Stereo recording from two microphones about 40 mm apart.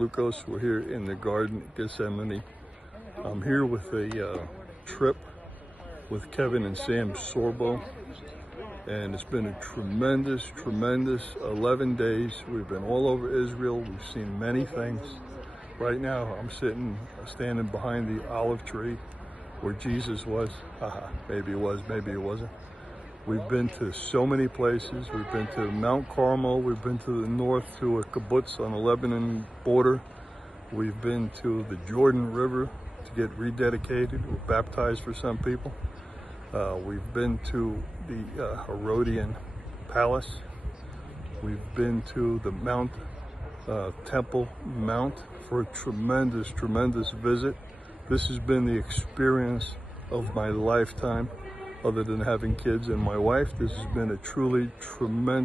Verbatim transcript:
Lucas, we're here in the Garden of Gethsemane. I'm here with a uh, trip with Kevin and Sam Sorbo, and it's been a tremendous, tremendous eleven days. We've been all over Israel. We've seen many things. Right now, I'm sitting, standing behind the olive tree where Jesus was. Haha, maybe it was, maybe it wasn't. We've been to so many places. We've been to Mount Carmel. We've been to the north to a kibbutz on the Lebanon border. We've been to the Jordan River to get rededicated or baptized for some people. Uh, we've been to the uh, Herodian Palace. We've been to the Mount uh, Temple Mount for a tremendous, tremendous visit. This has been the experience of my lifetime. Other than having kids and my wife, this has been a truly tremendous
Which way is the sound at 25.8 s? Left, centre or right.
Left.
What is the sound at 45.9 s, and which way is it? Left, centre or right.
Speech, left.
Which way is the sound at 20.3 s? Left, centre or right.
Left.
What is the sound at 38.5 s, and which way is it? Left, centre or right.
Speech, left.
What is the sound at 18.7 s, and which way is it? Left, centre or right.
Speech, left.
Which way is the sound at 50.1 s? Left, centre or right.
Left.